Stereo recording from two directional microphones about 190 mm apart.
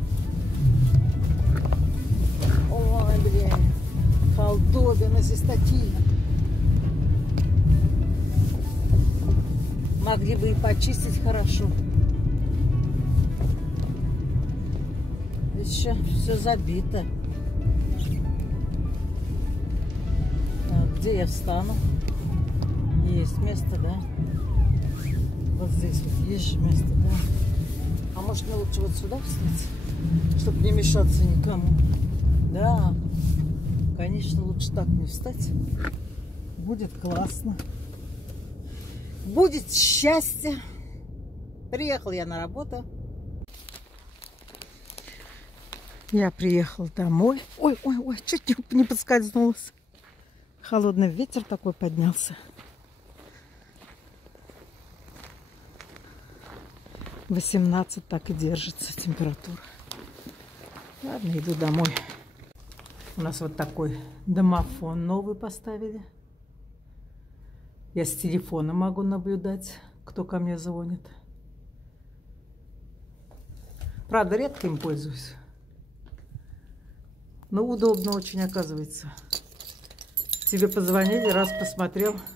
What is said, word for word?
Ой, блин, колдобина здесь такие. Могли бы и почистить хорошо. Еще все забито. Так, где я встану? Есть место, да? Вот здесь вот есть же место, да? А может мне лучше вот сюда встать, чтобы не мешаться никому? Да, конечно, лучше так не встать. Будет классно. Будет счастье. Приехал я на работу. Я приехал домой. Ой, ой, ой, чуть не подскользнулась. Холодный ветер такой поднялся. восемнадцать так и держится температура. Ладно, иду домой. У нас вот такой домофон новый поставили. Я с телефона могу наблюдать, кто ко мне звонит. Правда, редко им пользуюсь. Но удобно очень, оказывается. Тебе позвонили, раз посмотрел,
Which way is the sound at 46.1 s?
10° left (ahead or behind).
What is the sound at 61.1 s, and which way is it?
Speech, 5° left (ahead or behind).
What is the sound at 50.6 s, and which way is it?
A woman's voice, 40° left (ahead or behind).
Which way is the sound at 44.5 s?
30° left (ahead or behind).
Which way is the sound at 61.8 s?
Centre (ahead or behind).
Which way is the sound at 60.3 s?
30° left (ahead or behind).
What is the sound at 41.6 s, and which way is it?
Speech, 15° left (ahead or behind).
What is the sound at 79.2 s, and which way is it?
Keys jangling, 20° right (ahead or behind).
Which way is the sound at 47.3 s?
30° left (ahead or behind).